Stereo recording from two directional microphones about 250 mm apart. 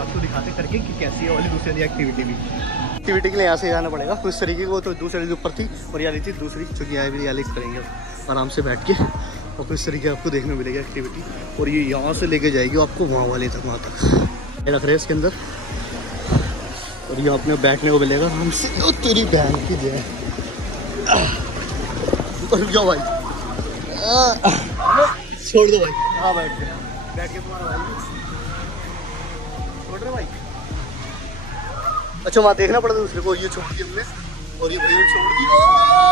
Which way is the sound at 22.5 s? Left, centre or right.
Right.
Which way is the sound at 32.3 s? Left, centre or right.
Centre.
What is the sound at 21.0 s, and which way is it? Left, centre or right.
Speech, right.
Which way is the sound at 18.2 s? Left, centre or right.
Right.